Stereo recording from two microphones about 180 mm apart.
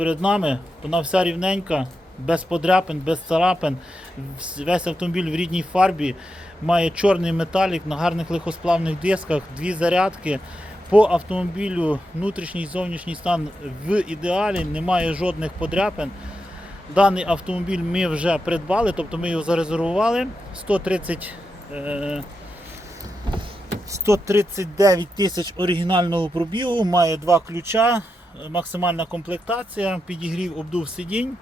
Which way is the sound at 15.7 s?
5° right (ahead or behind).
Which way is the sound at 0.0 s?
5° right (ahead or behind).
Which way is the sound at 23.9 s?
15° right (ahead or behind).